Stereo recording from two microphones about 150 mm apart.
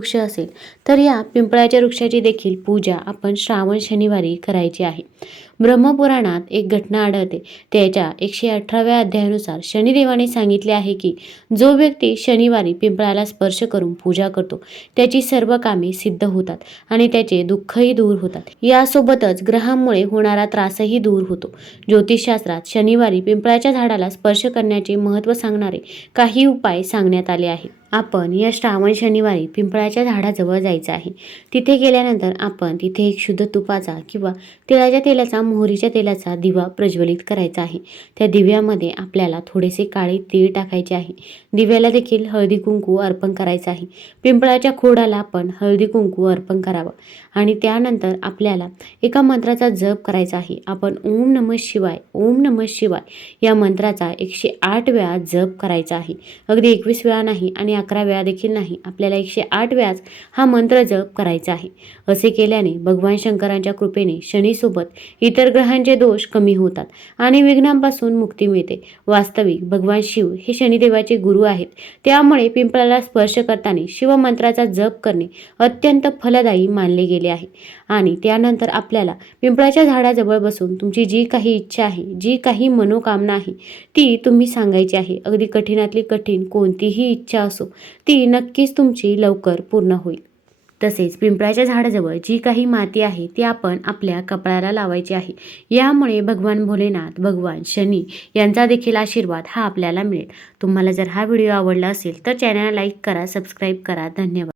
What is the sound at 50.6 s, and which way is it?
A woman's voice, 10° right (ahead or behind).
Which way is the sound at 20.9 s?
Centre (ahead or behind).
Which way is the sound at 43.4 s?
25° left (ahead or behind).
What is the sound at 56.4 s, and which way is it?
A woman's voice, 10° right (ahead or behind).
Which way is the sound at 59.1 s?
15° right (ahead or behind).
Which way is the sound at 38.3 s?
10° right (ahead or behind).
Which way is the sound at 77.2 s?
15° right (ahead or behind).